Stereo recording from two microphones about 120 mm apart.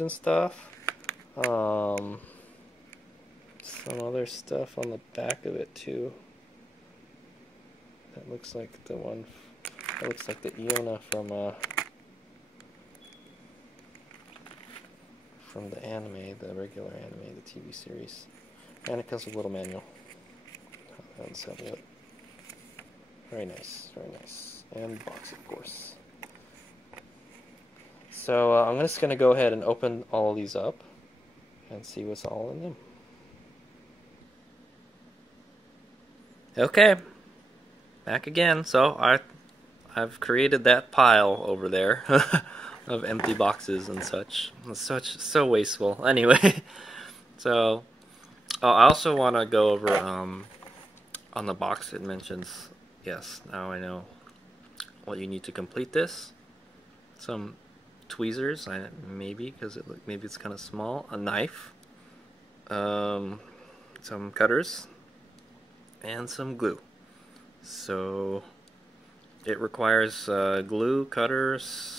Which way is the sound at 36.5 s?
Centre (ahead or behind).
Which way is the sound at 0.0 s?
10° left (ahead or behind).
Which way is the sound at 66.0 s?
Centre (ahead or behind).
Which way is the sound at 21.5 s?
5° left (ahead or behind).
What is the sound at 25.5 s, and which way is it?
Speech, 15° left (ahead or behind).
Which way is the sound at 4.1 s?
Centre (ahead or behind).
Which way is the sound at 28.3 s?
15° left (ahead or behind).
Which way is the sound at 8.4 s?
5° left (ahead or behind).